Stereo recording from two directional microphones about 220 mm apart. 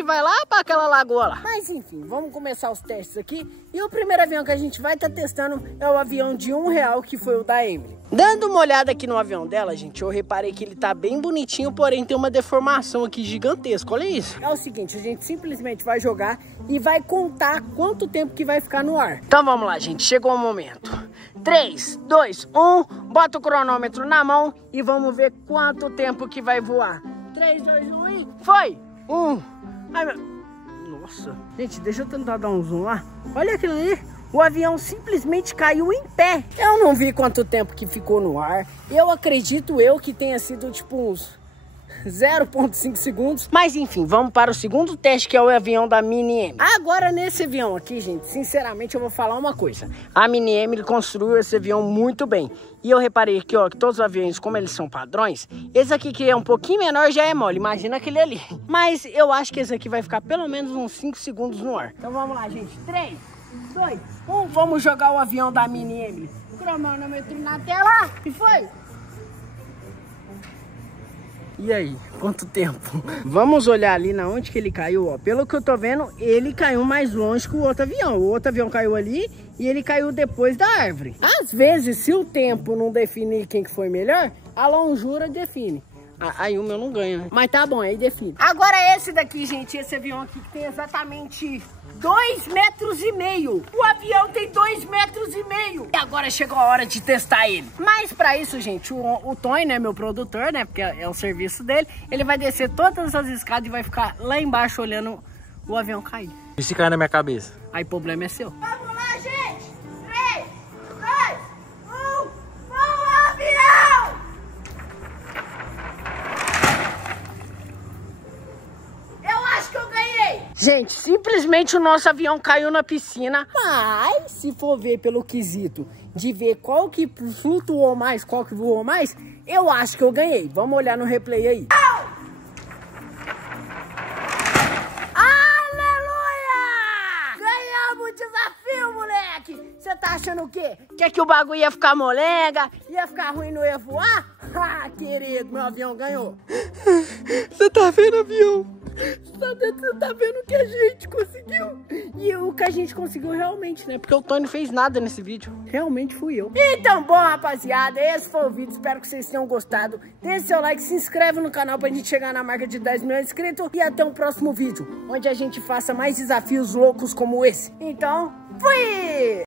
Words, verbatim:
vai lá para aquela lagoa lá. Mas enfim, vamos começar os testes aqui. E o primeiro avião que a gente vai estar tá testando é o avião de um real, que foi o da Emily. Dando uma olhada aqui no avião dela, gente, eu reparei que ele tá bem bonitinho, porém tem uma deformação aqui gigantesca, olha isso. É o seguinte, a gente simplesmente vai jogar e vai contar quanto tempo que vai ficar no ar. Então vamos lá, gente, chegou o momento. três, dois, um, bota o cronômetro na mão e vamos ver quanto tempo que vai voar. três, dois, um e foi! um. Ai, meu... Nossa. Gente, deixa eu tentar dar um zoom lá. Olha aquilo ali. O avião simplesmente caiu em pé. Eu não vi quanto tempo que ficou no ar. Eu acredito eu que tenha sido tipo uns zero ponto cinco segundos. Mas enfim, vamos para o segundo teste, que é o avião da Mini Emily. Agora nesse avião aqui, gente, sinceramente eu vou falar uma coisa. A Mini Emily construiu esse avião muito bem. E eu reparei aqui, ó, que todos os aviões, como eles são padrões, esse aqui que é um pouquinho menor já é mole, imagina aquele ali. Mas eu acho que esse aqui vai ficar pelo menos uns cinco segundos no ar. Então vamos lá, gente. três, dois, um, vamos jogar o avião da Mini Emily. Cronômetro na tela e foi! E aí, quanto tempo? Vamos olhar ali na onde que ele caiu, ó. Pelo que eu tô vendo, ele caiu mais longe que o outro avião. O outro avião caiu ali e ele caiu depois da árvore. Às vezes, se o tempo não definir quem que foi melhor, a longura define. Aí o meu não ganha, né? Mas tá bom, aí define. Agora esse daqui, gente, esse avião aqui que tem exatamente dois metros e meio. O avião tem dois metros e meio. E agora chegou a hora de testar ele. Mas pra isso, gente, o, o Tony, né, meu produtor, né, porque é o serviço dele, ele vai descer todas as escadas e vai ficar lá embaixo olhando o avião cair. E se cair na minha cabeça? Aí o problema é seu. Vamos lá, gente! três, dois, um, vamos, avião! Gente, simplesmente o nosso avião caiu na piscina. Mas, se for ver pelo quesito de ver qual que flutuou mais, qual que voou mais, eu acho que eu ganhei. Vamos olhar no replay aí. Aleluia! Ganhamos o desafio, moleque! Você tá achando o quê? Quer que o bagulho ia ficar molenga? Ia ficar ruim, não ia voar? Ah, querido, meu avião ganhou. Você tá vendo, avião? Você tá vendo o que a gente conseguiu? E o que a gente conseguiu realmente, né? Porque o Tony fez nada nesse vídeo. Realmente fui eu. Então, bom, rapaziada, esse foi o vídeo. Espero que vocês tenham gostado. Deixe seu like, se inscreve no canal pra gente chegar na marca de dez milhões de inscritos. E até um próximo vídeo, onde a gente faça mais desafios loucos como esse. Então, fui!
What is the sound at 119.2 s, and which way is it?
A woman's voice, centre (ahead or behind).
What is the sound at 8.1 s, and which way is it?
Speech, centre (ahead or behind).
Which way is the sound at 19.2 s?
Centre (ahead or behind).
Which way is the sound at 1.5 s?
20° right (ahead or behind).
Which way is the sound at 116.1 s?
Centre (ahead or behind).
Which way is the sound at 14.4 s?
10° right (ahead or behind).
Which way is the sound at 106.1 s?
5° left (ahead or behind).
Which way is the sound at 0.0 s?
Centre (ahead or behind).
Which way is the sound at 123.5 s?
20° right (ahead or behind).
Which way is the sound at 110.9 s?
5° left (ahead or behind).